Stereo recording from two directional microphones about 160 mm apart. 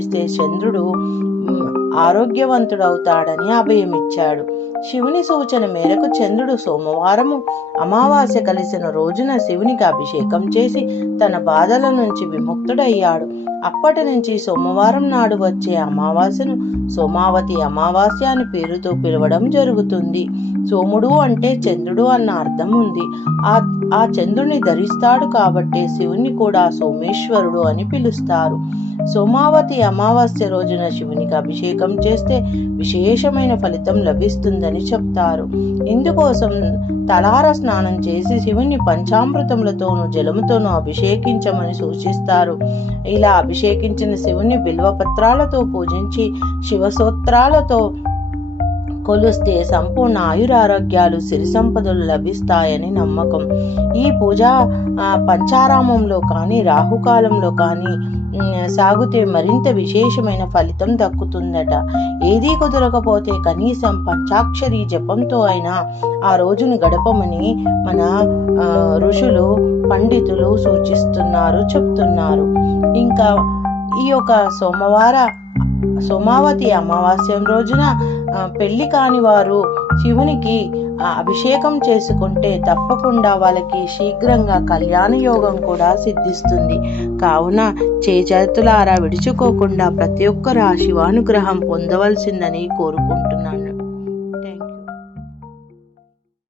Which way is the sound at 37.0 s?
25° left (ahead or behind).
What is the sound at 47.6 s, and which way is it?
Speech, 25° left (ahead or behind).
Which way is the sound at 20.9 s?
25° left (ahead or behind).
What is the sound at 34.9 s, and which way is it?
Speech, 25° left (ahead or behind).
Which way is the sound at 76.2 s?
25° left (ahead or behind).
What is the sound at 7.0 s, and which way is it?
Speech, 20° left (ahead or behind).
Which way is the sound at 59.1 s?
25° left (ahead or behind).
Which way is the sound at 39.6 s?
25° left (ahead or behind).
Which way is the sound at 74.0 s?
25° left (ahead or behind).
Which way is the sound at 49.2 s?
25° left (ahead or behind).